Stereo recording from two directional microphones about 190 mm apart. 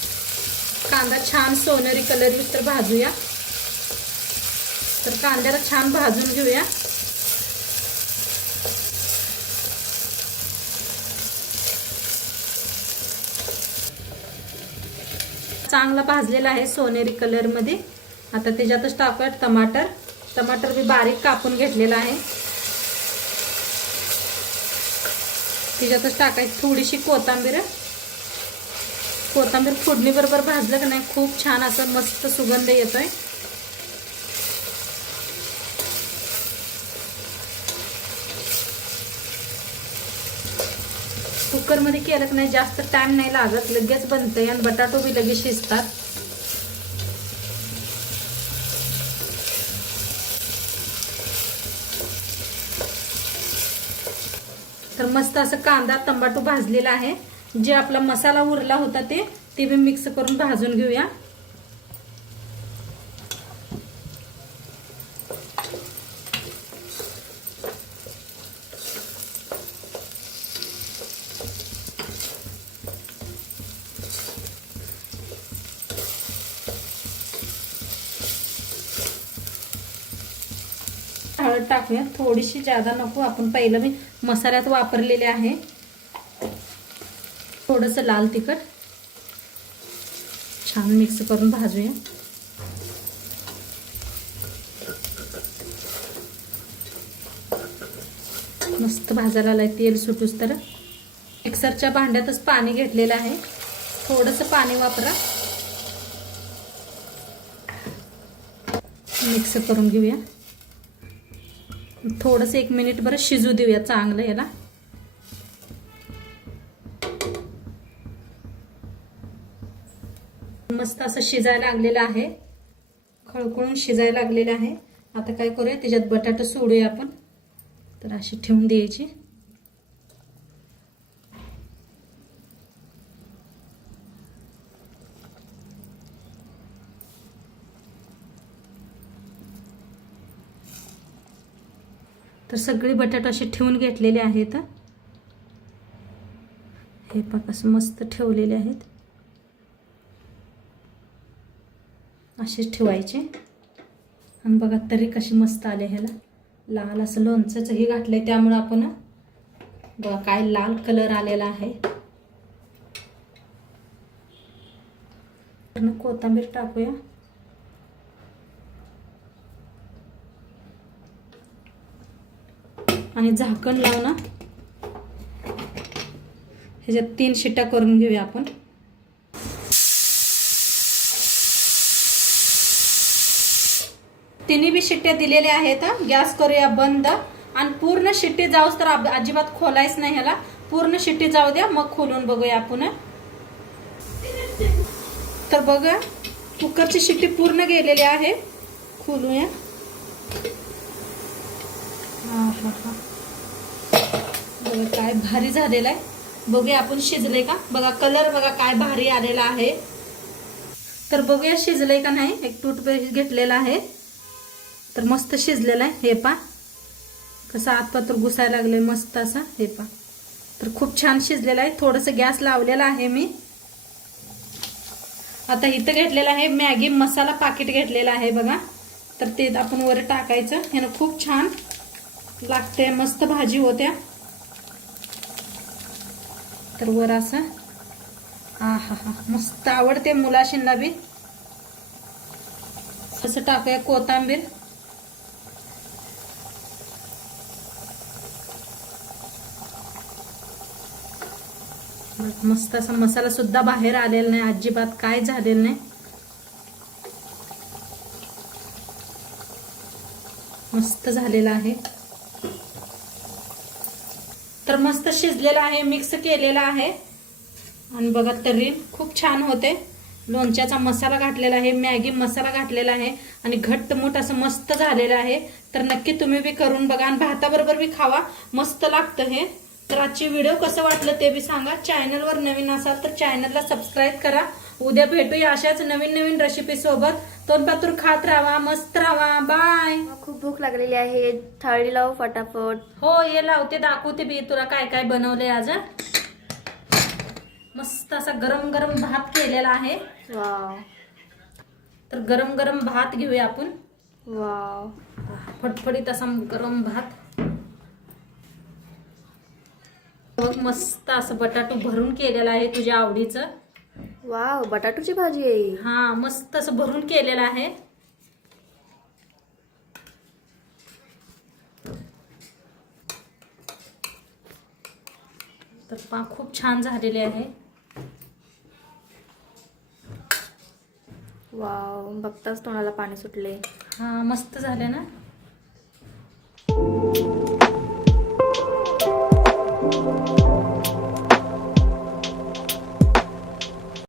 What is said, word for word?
कांदा छान सोनेरी कलर येऊस तर भाजूया. तर कांद्याला छान भाजून घेऊया. चांगला भाजलेला आहे सोनेरी कलर मध्ये. आता त्याच्यातच टाकूया टमाटर. टमाटर मी बारीक कापून घेतलेला आहे. त्याच्यातच टाकायची थोडीशी कोथिंबीर. कोथिंबीर फोडणी बरोबर भाजलं की नाही खूप छान असं मस्त सुगंध येतोय. कुकर मध्ये केलं की नाही जास्त टाइम नाही लागत, लगेच बनतंय आणि बटाटो बी लगेच शिजतात. तर मस्त असं कांदा टमाटो भाजलेला आहे. जे आपला मसाला उरला होता ते ते बी मिक्स करून भाजून घेऊया. हळद टाकूया थोडीशी, जादा नको. आपण पहिलं मी मसाल्यात वापरलेले आहे. थोडंसं लाल तिखट छान मिक्स करून भाजूया. मस्त भाजायला आलाय तेल सुटूस तर. मिक्सरच्या भांड्यातच पाणी घेतलेलं आहे. थोडंसं पाणी वापरा. मिक्स करून घेऊया. थोडंसं एक मिनिट बरं शिजू देऊया चांगलं याला. मस्त असं शिजायला लागलेलं आहे. खळखळून शिजायला लागलेलं आहे. आता काय करूया त्याच्यात बटाटे सोडूया आपण. तर अशी ठेवून द्यायची. तर सगळी बटाटे असे ठेवून घेतलेले आहेत. हे बघा असं मस्त ठेवलेले आहेत. असेच ठेवायचे. आणि बघा तरी कशी मस्त आले. ह्याला लाल असं लोणचं हे घातलंय त्यामुळे आपण बघा काय लाल कलर आलेला आहे. कोथिंबीर टाकूया. आणि झाकण लावून ह्याच्यात तीन शिट्ट्या करून घेऊया आपण. तिन्ही बी शिट्ट्या दिलेल्या आहेत. गॅस करूया बंद आणि पूर्ण शिट्टी जाऊस तर अजिबात खोलायच नाही ह्याला. पूर्ण शिट्टी जाऊ द्या मग खोलून बघूया आपण. तर बघा कुकरची शिट्टी पूर्ण गेलेली आहे. खोलूया. हा हा हा बघा काय भारी झालेला आहे. बघूया आपण शिजले का. बघा कलर बघा काय भारी आलेला आहे. तर बघूया शिजले का नाही. एक टूथपेस्ट घेतलेला आहे तर मस्त शिजलेला आहे. हे पा कसं आतपात्र घुसायला लागले मस्त असा. हे पा तर खूप छान शिजलेला आहे. थोडंसं गॅस लावलेला आहे मी. आता इथं घेतलेला आहे मॅगी मसाला पाकिट घेतलेला आहे बघा. तर ते आपण वर टाकायचं. ह्यानं खूप छान लागते मस्त भाजी होत्या. तर वर असं हा हा हा मस्त आवडते मुलाशींना बी. असं टाकूया कोथिंबीर. मस्त असा मसाला सुद्धा बाहेर आलेला नाही अजिबात काय झालेलं नाही. मस्त झालेला आहे. तर मस्त शिजलेला आहे. मिक्स केलेला आहे आणि बघा तरी खूप छान होते. लोणच्याचा मसाला घातलेला आहे मॅगी मसाला घातलेला आहे आणि घट्टमूट असं मस्त झालेलं आहे. तर नक्की तुम्ही बी करून बघा आणि भाताबरोबर बी खावा मस्त लागतं हे. तर आजची व्हिडिओ कसं वाटलं ते बी सांगा. चॅनलवर नवीन असाल तर चॅनलला सबस्क्राईब करा. उद्या भेटूया अशाच नवीन नवीन रेसिपी सोबत. तोंडपातूर खात राहा मस्त राहा. बाय. खूप भूक लागलेली आहे. थाळी लाव फटाफट. हो ये लावते दाखवते बी तुला काय काय बनवले आज. मस्त असा गरम गरम भात केलेला आहे. वाव. तर गरम गरम भात घेऊया आपण. वाव फटफटीत असा गरम भात. मस्त असं बटाटू भरून केलेला आहे तुझ्या आवडीचं. वाव बटाटूची भाजी आहे. हा मस्त असं भरून केलेलं आहे. तर पा खूप छान झालेले आहे. वाव बघताच तोंडाला पाणी सुटले. हा मस्त झाले ना.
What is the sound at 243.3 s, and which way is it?
Speech, 40° right (ahead or behind).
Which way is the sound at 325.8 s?
75° left (ahead or behind).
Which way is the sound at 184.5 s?
55° right (ahead or behind).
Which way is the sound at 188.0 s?
55° right (ahead or behind).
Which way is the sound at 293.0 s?
65° left (ahead or behind).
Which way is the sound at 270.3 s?
45° right (ahead or behind).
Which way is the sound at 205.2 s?
50° right (ahead or behind).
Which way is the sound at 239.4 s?
60° right (ahead or behind).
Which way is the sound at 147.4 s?
70° right (ahead or behind).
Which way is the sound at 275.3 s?
50° right (ahead or behind).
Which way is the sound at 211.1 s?
45° right (ahead or behind).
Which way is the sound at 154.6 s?
50° right (ahead or behind).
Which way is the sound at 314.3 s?
15° right (ahead or behind).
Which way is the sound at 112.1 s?
55° right (ahead or behind).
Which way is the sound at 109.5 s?
55° right (ahead or behind).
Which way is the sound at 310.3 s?
75° left (ahead or behind).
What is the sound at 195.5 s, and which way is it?
A woman's voice, 50° right (ahead or behind).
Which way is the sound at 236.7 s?
55° right (ahead or behind).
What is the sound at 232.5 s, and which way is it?
Speech, 45° right (ahead or behind).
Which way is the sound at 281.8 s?
45° right (ahead or behind).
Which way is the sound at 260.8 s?
50° right (ahead or behind).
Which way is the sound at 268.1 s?
45° right (ahead or behind).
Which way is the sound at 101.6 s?
50° right (ahead or behind).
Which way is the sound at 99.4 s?
50° right (ahead or behind).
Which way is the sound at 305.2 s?
5° left (ahead or behind).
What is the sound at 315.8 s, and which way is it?
A woman's voice, 75° left (ahead or behind).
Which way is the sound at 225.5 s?
45° right (ahead or behind).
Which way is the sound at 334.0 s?
55° left (ahead or behind).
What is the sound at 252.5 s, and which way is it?
Speech, 65° right (ahead or behind).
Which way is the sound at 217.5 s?
50° right (ahead or behind).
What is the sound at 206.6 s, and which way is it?
A woman's voice, 35° right (ahead or behind).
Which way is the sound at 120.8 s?
70° right (ahead or behind).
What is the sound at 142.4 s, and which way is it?
A woman's voice, 65° right (ahead or behind).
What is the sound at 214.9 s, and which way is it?
A woman's voice, 50° right (ahead or behind).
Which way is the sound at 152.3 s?
65° right (ahead or behind).